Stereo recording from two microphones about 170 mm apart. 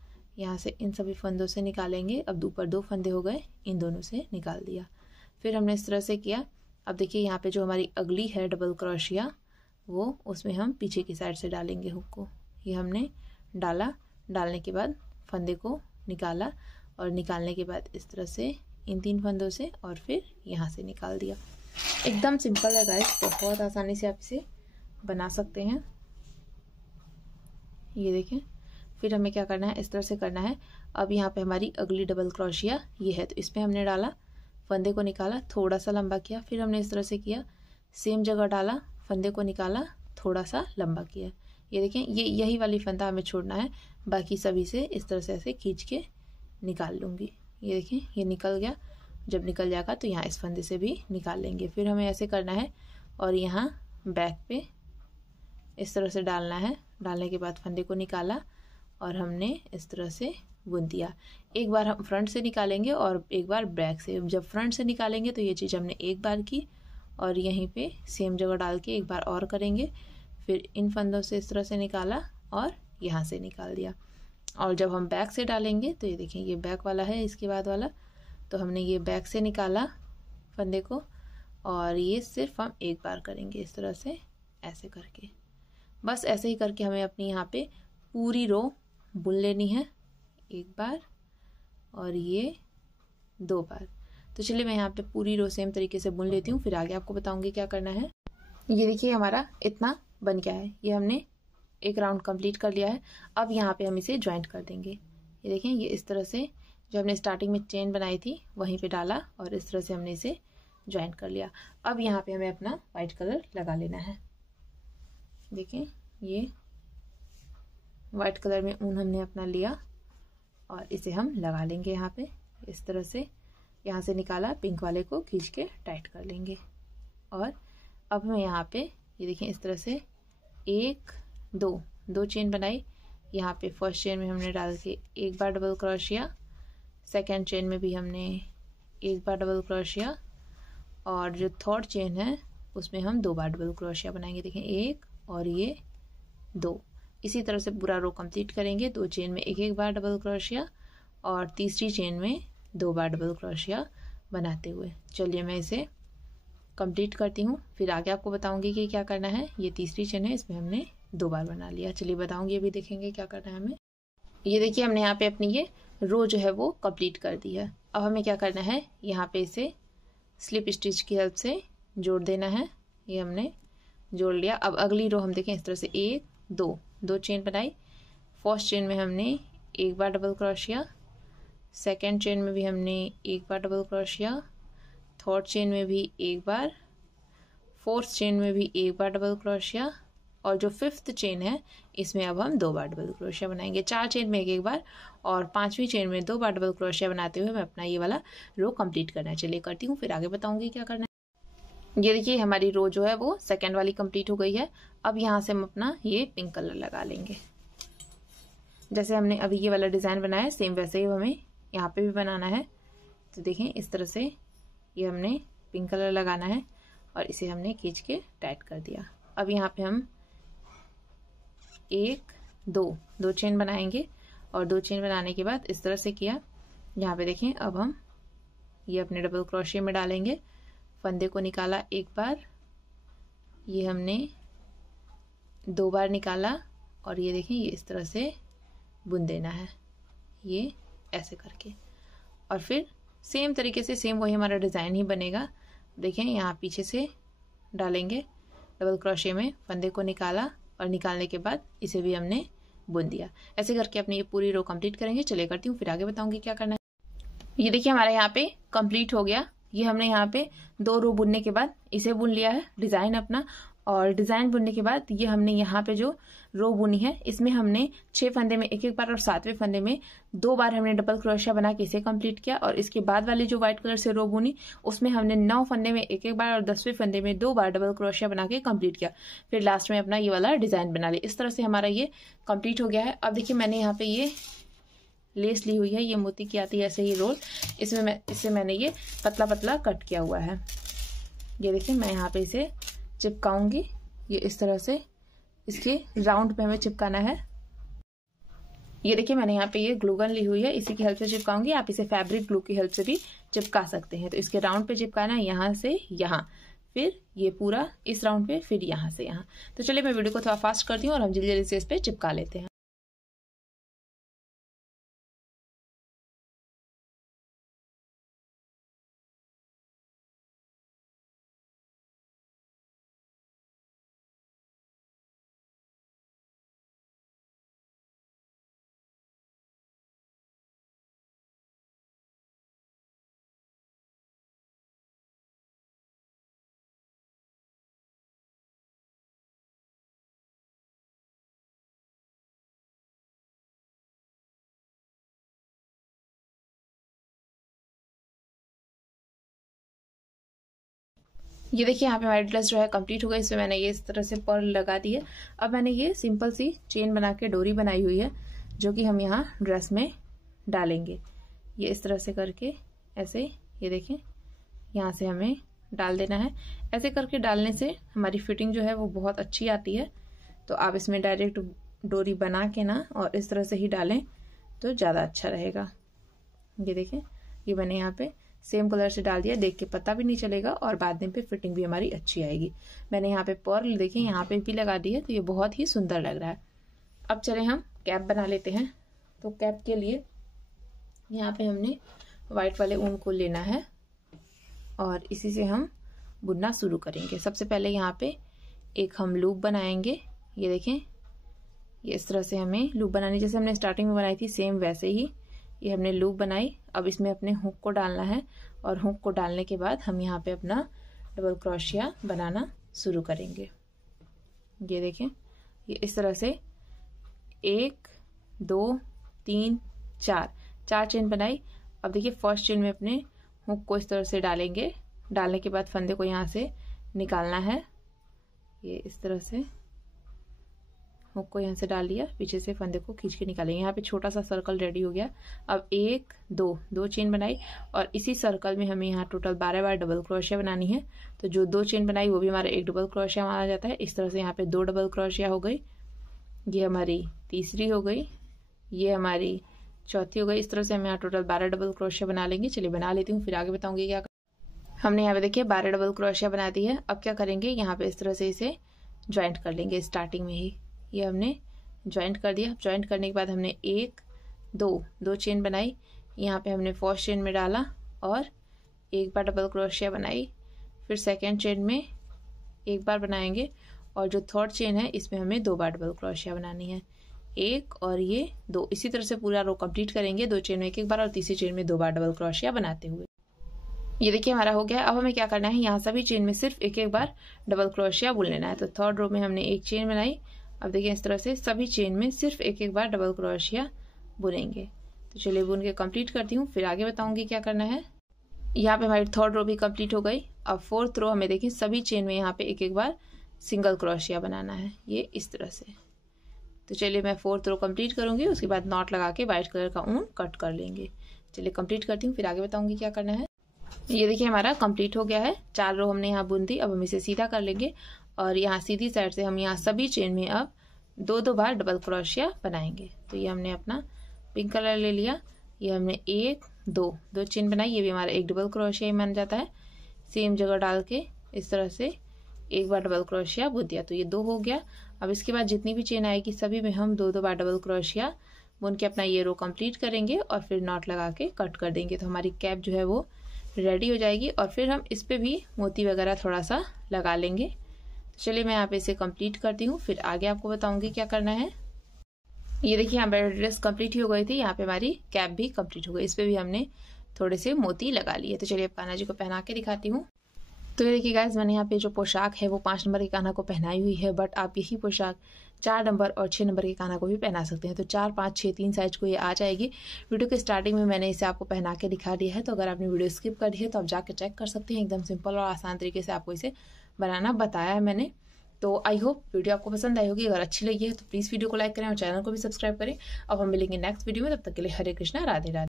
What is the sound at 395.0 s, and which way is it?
Speech, 15° right (ahead or behind).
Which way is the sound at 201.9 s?
10° right (ahead or behind).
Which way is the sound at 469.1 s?
5° right (ahead or behind).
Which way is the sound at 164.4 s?
5° right (ahead or behind).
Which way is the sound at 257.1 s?
5° right (ahead or behind).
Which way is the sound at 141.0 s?
5° right (ahead or behind).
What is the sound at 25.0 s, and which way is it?
A woman's voice, 10° right (ahead or behind).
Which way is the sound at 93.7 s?
Centre (ahead or behind).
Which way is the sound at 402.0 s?
5° right (ahead or behind).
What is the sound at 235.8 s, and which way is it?
A woman's voice, 5° right (ahead or behind).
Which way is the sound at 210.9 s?
10° right (ahead or behind).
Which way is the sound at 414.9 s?
10° right (ahead or behind).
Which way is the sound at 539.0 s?
5° right (ahead or behind).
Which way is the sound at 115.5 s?
10° right (ahead or behind).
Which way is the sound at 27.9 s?
10° right (ahead or behind).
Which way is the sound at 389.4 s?
15° left (ahead or behind).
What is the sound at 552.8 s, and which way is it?
A woman's voice, 10° right (ahead or behind).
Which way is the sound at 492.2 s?
10° right (ahead or behind).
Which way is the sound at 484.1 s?
5° right (ahead or behind).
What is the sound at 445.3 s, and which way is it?
A woman's voice, 10° right (ahead or behind).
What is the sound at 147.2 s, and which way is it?
Speech, 5° right (ahead or behind).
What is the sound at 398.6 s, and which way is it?
A woman's voice, 5° right (ahead or behind).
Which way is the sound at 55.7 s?
Centre (ahead or behind).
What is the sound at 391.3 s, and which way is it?
A woman's voice, 35° left (ahead or behind).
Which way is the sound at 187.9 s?
Centre (ahead or behind).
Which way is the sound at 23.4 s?
Centre (ahead or behind).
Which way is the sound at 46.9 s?
Centre (ahead or behind).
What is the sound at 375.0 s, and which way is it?
Speech, 15° right (ahead or behind).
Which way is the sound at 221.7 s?
10° right (ahead or behind).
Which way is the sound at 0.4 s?
Centre (ahead or behind).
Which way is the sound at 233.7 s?
5° right (ahead or behind).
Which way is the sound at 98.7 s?
15° right (ahead or behind).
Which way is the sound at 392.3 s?
Centre (ahead or behind).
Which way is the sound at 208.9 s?
15° right (ahead or behind).